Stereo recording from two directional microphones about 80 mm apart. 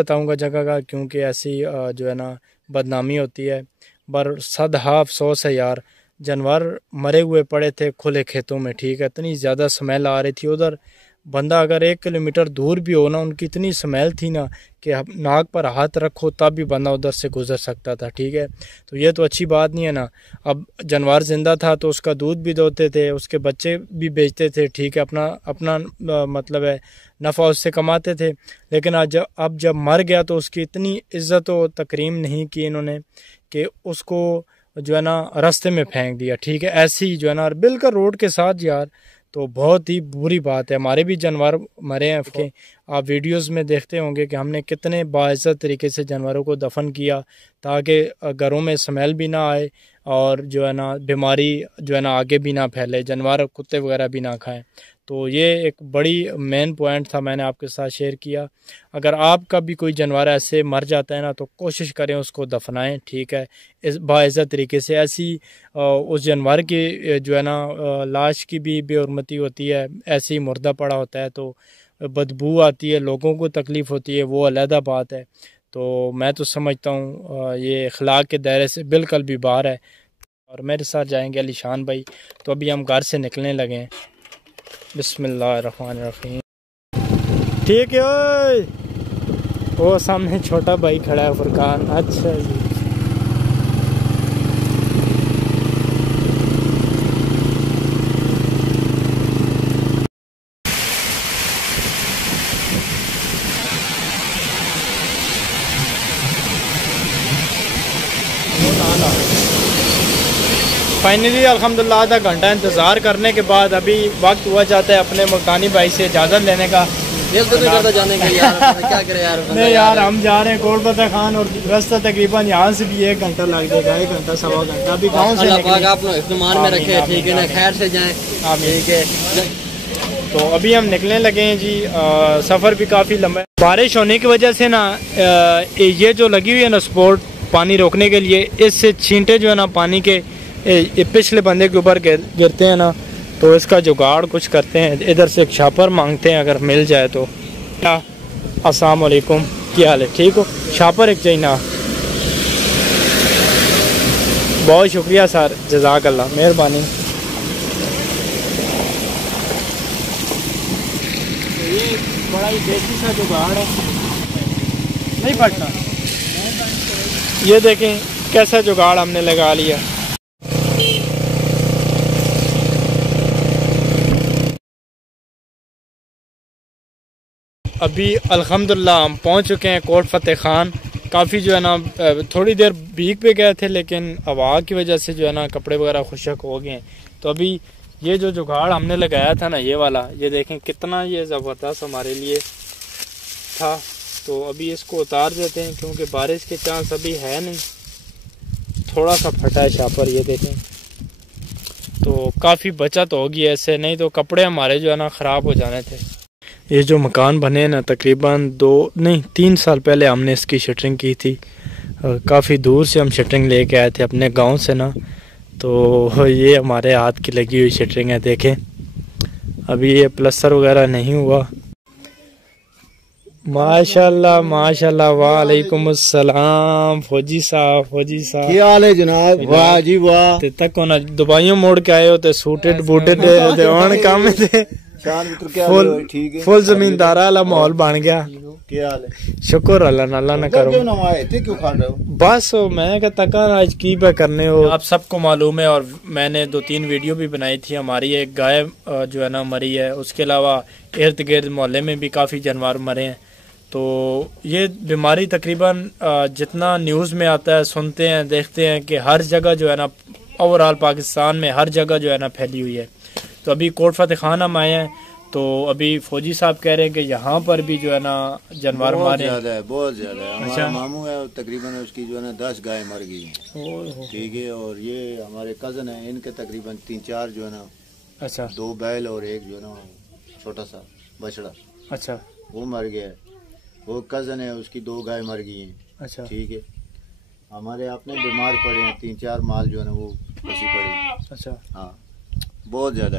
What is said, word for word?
बताऊंगा जगह का, क्योंकि ऐसी जो है ना बदनामी होती है। पर सदहा अफसोस है यार, जानवर मरे हुए पड़े थे खुले खेतों में, ठीक है, इतनी ज़्यादा स्मेल आ रही थी उधर। बंदा अगर एक किलोमीटर दूर भी हो ना, उनकी इतनी स्मेल थी ना कि नाक पर हाथ रखो तब भी बंदा उधर से गुजर सकता था, ठीक है। तो ये तो अच्छी बात नहीं है ना। अब जानवर ज़िंदा था तो उसका दूध भी दोते थे, उसके बच्चे भी बेचते थे, ठीक है, अपना अपना आ, मतलब है नफ़ा उससे कमाते थे। लेकिन आज अब जब मर गया तो उसकी इतनी इज़्ज़त व तकरीम नहीं की इन्होंने कि उसको जो है ना रास्ते में फेंक दिया, ठीक है, ऐसे ही जो है ना बिल्कुल रोड के साथ यार। तो बहुत ही बुरी बात है। हमारे भी जानवर मरे हैं के आप वीडियोस में देखते होंगे कि हमने कितने बाइज़्ज़त तरीके से जानवरों को दफन किया ताकि घरों में स्मेल भी ना आए और जो है ना बीमारी जो है ना आगे भी ना फैले, जानवर कुत्ते वगैरह भी ना खाएं। तो ये एक बड़ी मेन पॉइंट था, मैंने आपके साथ शेयर किया। अगर आपका भी कोई जानवर ऐसे मर जाता है ना तो कोशिश करें उसको दफनाएं, ठीक है, इस बाइज़्ज़त तरीके से। ऐसी उस जानवर की जो है ना लाश की भी बेहुरमती होती है, ऐसे ही मुर्दा पड़ा होता है तो बदबू आती है, लोगों को तकलीफ़ होती है, वो अलहदा बात है। तो मैं तो समझता हूँ ये अखलाक के दायरे से बिल्कुल भी बाहर है। और मेरे साथ जाएंगे अलीशान भाई। तो अभी हम घर से निकलने लगे हैं। बिस्मिल्लाहिर्रहमानिर्रहीम। ठीक है, ओए वो सामने छोटा भाई खड़ा है फुरकान। अच्छा जी, फाइनली अल्हम्दुलिल्लाह आधा घंटा इंतज़ार करने के बाद अभी वक्त हुआ जाता है अपने मुल्तानी भाई से इजाज़त लेने का। ये तो नहीं करता जाने का यार, क्या करें यार। नहीं यार, हम जा रहे हैं कोटबता खान और रास्ता तकरीबन यहाँ से भी एक घंटा लग जाएगा, एक घंटा सवा घंटा। अभी गाँव से आप इस्तेमाल में रखे, ठीक है ना, खैर से जाएँ, ठीक है। तो अभी हम निकलने लगे हैं जी। सफ़र भी काफ़ी लंबा है। बारिश होने की वजह से ना ये जो लगी हुई है ना स्पोर्ट पानी रोकने के लिए, इससे छींटे जो है ना पानी के ये पिछले बंदे के ऊपर गिरते हैं ना, तो इसका जुगाड़ कुछ करते हैं। इधर से एक छापर मांगते हैं, अगर मिल जाए तो। क्या अस्सलाम वालेकुम, क्या हाल है, ठीक हो? छापर एक चाहिए ना। बहुत शुक्रिया सर, जज़ाकल्लाह, मेहरबानी। ये बड़ा ही देसी सा जुगाड़ है, नहीं फटना। ये देखें कैसा जुगाड़ हमने लगा लिया। अभी अल्हम्दुलिल्लाह हम पहुंच चुके हैं कोट फतेह खान। काफ़ी जो है ना थोड़ी देर भीग पे गए थे, लेकिन हवा की वजह से जो है ना कपड़े वगैरह खुशक हो गए हैं। तो अभी ये जो जुगाड़ हमने लगाया था ना, ये वाला, ये देखें कितना ये ज़बरदस्त हमारे लिए था। तो अभी इसको उतार देते हैं क्योंकि बारिश के चांस अभी है नहीं, थोड़ा सा फटा है शापर, ये देखें। तो काफ़ी बचत होगी ऐसे, नहीं तो कपड़े हमारे जो है ना ख़राब हो जाने थे। ये जो मकान बने ना तकरीबन दो नहीं तीन साल पहले हमने इसकी शटरिंग की थी। काफ़ी दूर से हम शटरिंग लेके आए थे अपने गांव से ना। तो ये हमारे हाथ की लगी हुई शटरिंग है, देखें। अभी ये प्लस्तर वगैरह नहीं हुआ। माशाल्लाह माशाल्लाह, वालेकुम अस्सलाम फौजी साहब। फौजी साहब क्या हाल है जनाब? वाह जी वाह। ते तक ना दुबईयों मोड़ के आए हो तो सूटेड बूटेड ते ऑन काम थे, फुल फुल जमींदार वाला माहौल बन गया। क्या हाल है? शुक्र अल्लाह अल्लाह ना करो। क्यों खा रहे हो? बस मैं कहता आज की पे करने हो। आप सबको मालूम है और मैंने दो तीन वीडियो भी बनाई थी। हमारी एक गाय जो है ना मरी है, उसके अलावा इर्द गिर्द मोहल्ले में भी काफ़ी जानवर मरे हैं। तो ये बीमारी तकरीबन जितना न्यूज़ में आता है, सुनते हैं, देखते हैं कि हर जगह जो है ना ओवरऑल पाकिस्तान में हर जगह जो है ना फैली हुई है। तो अभी कोट फतेह खान हम आए हैं, तो अभी फौजी साहब कह रहे हैं कि यहाँ पर भी जो है ना जानवर मारे ज्यादा है, बहुत ज्यादा है। हमारा मामू है, तकरीबन उसकी जो है ना दस गाय मर गई हैं, ठीक है। और ये हमारे कजन है, इनके तकरीबन तीन चार जो है ना, अच्छा, दो बैल और एक जो है ना छोटा सा बछड़ा, अच्छा, वो मर गया है। वो कजन है, उसकी दो गाय मर गई हैं, अच्छा, ठीक है। हमारे अपने बीमार पड़े हैं, तीन चार माल जो है ना वो फंसी पड़ी, अच्छा, हाँ, बहुत ज्यादा।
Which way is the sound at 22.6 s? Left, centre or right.
Right.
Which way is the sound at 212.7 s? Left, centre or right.
Centre.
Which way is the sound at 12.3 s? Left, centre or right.
Centre.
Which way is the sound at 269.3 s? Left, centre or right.
Right.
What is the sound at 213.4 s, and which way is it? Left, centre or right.
Speech, centre.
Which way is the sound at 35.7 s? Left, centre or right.
Centre.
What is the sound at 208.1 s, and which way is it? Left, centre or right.
Speech, centre.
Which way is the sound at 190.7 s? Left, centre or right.
Centre.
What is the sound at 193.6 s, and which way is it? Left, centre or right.
Speech, centre.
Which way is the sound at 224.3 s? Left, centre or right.
Right.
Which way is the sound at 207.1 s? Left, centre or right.
Centre.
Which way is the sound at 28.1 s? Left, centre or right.
Right.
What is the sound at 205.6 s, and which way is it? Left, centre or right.
Speech, centre.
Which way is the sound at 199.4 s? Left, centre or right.
Left.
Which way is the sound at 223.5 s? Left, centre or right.
Right.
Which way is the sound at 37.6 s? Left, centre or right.
Right.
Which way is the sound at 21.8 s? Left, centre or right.
Right.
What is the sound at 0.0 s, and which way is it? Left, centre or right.
Speech, centre.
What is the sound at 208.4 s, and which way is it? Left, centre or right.
Speech, centre.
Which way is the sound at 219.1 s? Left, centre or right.
Right.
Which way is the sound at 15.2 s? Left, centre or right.
Centre.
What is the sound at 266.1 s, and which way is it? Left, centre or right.
Speech, left.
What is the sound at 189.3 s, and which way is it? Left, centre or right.
Speech, left.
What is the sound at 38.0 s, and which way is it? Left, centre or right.
Speech, centre.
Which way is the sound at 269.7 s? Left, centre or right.
Right.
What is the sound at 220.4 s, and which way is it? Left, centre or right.
Speech, right.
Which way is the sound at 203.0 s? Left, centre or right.
Centre.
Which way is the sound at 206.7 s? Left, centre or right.
Right.